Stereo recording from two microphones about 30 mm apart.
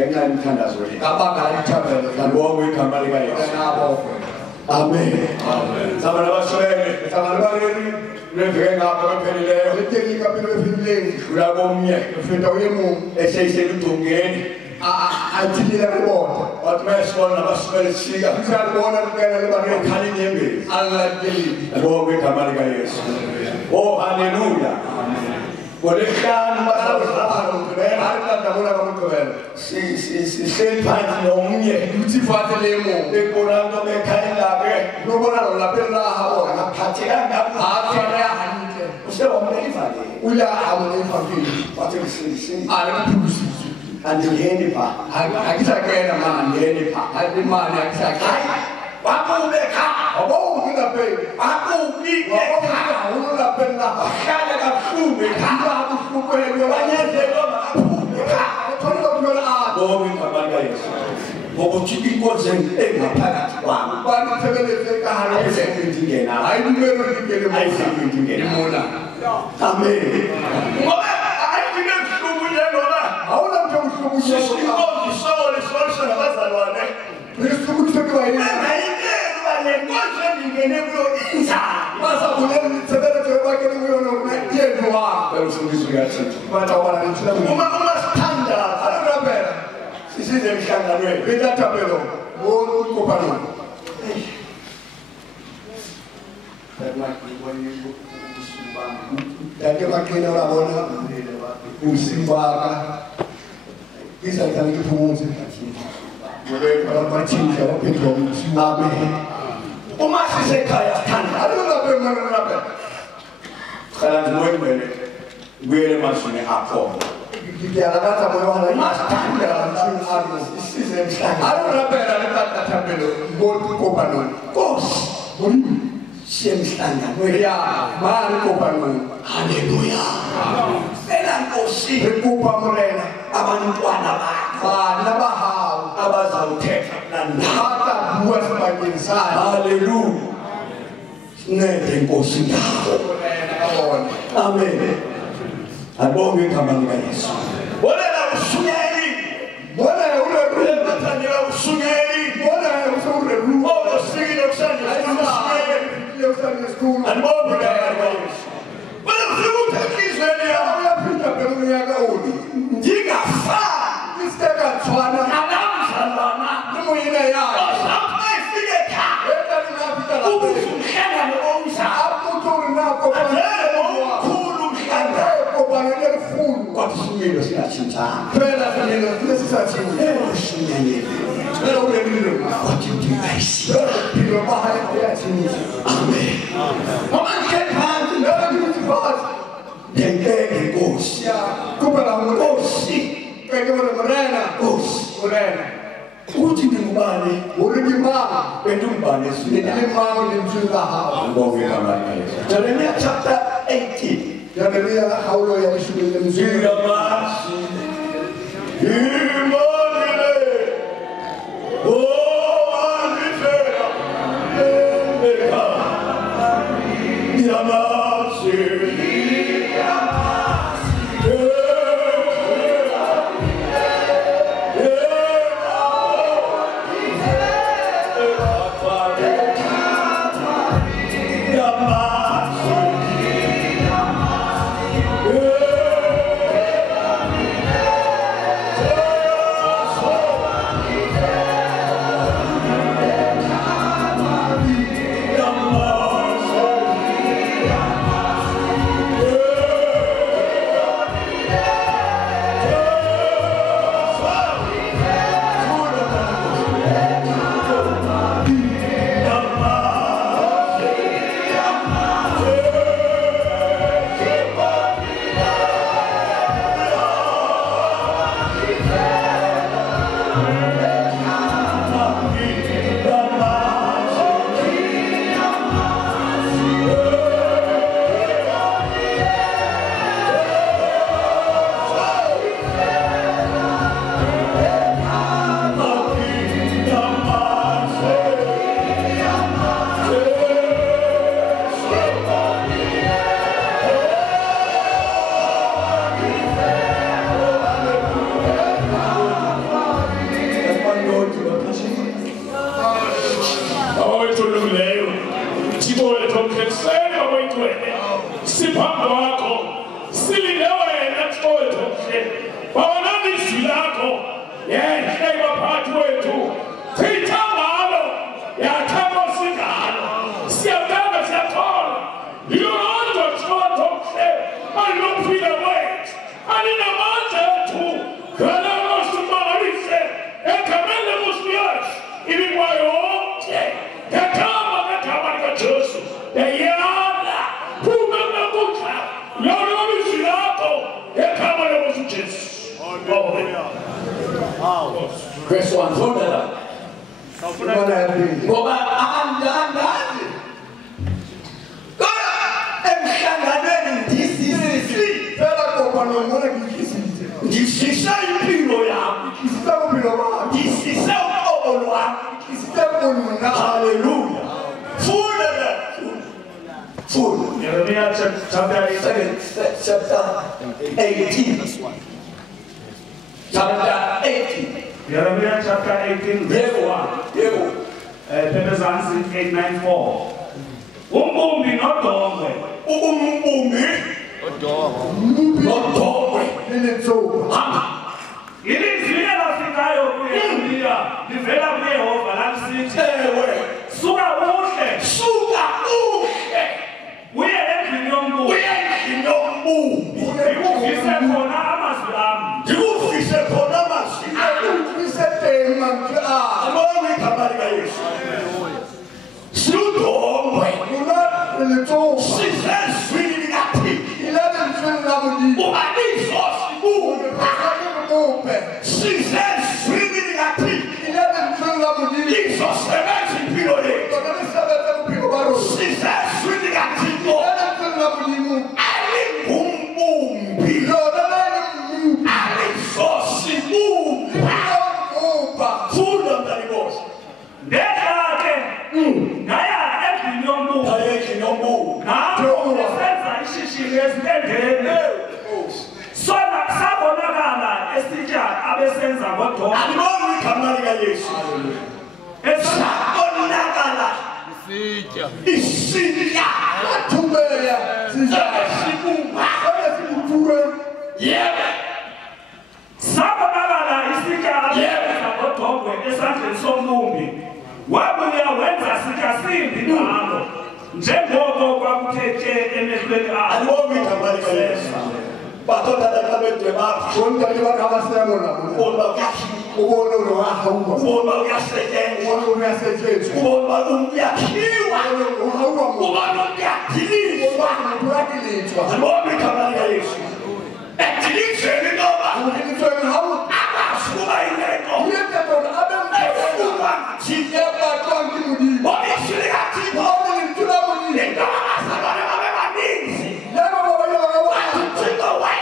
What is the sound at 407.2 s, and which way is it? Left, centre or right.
Music, left.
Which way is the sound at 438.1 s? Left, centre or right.
Left.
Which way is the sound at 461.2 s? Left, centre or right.
Left.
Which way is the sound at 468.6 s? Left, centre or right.
Left.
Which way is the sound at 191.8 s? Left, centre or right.
Left.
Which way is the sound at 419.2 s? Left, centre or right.
Left.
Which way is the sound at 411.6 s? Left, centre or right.
Left.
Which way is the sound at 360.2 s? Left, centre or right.
Left.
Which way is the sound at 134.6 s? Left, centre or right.
Left.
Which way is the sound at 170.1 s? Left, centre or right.
Left.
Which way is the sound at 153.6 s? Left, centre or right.
Left.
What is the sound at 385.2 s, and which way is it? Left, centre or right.
A man's voice, left.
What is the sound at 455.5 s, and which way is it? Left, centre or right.
A man's voice, left.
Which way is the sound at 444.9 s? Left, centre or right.
Centre.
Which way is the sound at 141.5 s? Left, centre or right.
Left.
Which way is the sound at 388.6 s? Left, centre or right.
Left.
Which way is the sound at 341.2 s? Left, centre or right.
Left.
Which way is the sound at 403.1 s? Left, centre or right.
Left.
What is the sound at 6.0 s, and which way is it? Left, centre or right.
A man's voice, left.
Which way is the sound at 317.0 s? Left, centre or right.
Left.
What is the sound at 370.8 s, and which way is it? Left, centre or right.
A man's voice, left.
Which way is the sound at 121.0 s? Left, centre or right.
Left.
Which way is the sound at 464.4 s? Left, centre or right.
Left.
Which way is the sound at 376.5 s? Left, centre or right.
Left.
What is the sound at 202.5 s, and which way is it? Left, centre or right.
Speech, left.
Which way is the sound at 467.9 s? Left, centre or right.
Left.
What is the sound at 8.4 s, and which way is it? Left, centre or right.
A man's voice, left.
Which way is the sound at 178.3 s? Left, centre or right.
Left.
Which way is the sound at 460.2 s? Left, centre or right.
Left.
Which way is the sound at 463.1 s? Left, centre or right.
Left.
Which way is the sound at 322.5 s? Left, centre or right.
Left.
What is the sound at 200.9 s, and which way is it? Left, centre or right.
A man's voice, centre.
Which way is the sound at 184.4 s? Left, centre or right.
Left.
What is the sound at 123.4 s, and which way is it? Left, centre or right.
A man's voice, left.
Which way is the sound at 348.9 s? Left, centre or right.
Left.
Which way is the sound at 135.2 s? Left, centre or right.
Left.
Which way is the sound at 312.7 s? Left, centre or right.
Left.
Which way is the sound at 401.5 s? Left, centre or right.
Left.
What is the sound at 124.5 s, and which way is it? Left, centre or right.
Dog, left.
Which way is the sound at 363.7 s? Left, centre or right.
Left.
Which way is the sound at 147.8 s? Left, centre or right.
Left.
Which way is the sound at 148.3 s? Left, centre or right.
Left.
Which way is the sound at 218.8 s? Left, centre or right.
Left.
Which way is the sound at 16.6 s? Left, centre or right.
Left.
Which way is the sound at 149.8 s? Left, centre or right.
Left.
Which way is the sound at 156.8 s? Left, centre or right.
Left.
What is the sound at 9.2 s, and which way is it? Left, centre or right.
A man's voice, left.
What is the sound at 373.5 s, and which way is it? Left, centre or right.
A man's voice, left.